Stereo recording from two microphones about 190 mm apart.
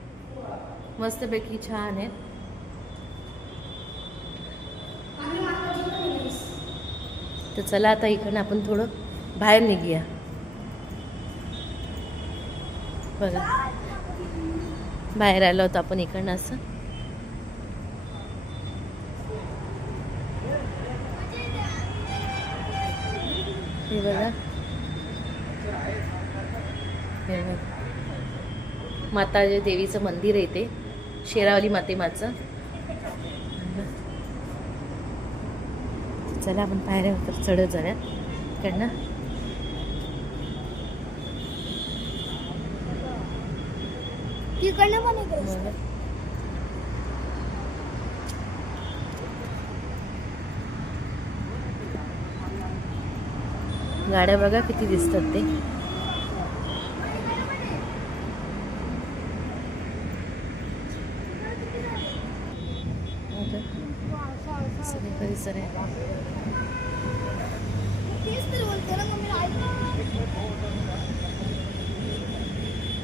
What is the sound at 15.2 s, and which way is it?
A woman's voice, centre (ahead or behind).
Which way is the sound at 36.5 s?
15° right (ahead or behind).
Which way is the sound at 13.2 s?
10° left (ahead or behind).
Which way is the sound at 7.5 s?
Centre (ahead or behind).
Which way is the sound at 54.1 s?
10° right (ahead or behind).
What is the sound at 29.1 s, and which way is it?
A woman's voice, 5° right (ahead or behind).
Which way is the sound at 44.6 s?
45° right (ahead or behind).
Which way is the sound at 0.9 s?
10° right (ahead or behind).